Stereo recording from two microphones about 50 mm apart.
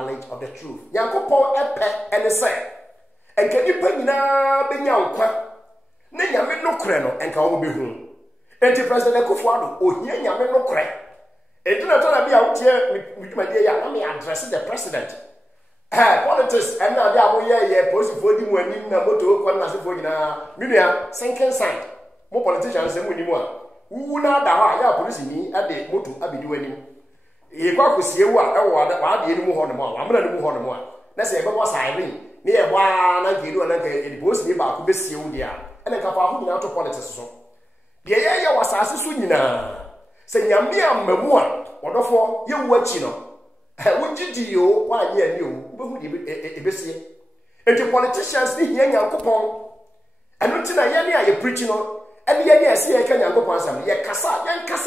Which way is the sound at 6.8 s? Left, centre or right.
Left.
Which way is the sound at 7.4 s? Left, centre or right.
Left.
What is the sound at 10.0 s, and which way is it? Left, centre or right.
Speech, centre.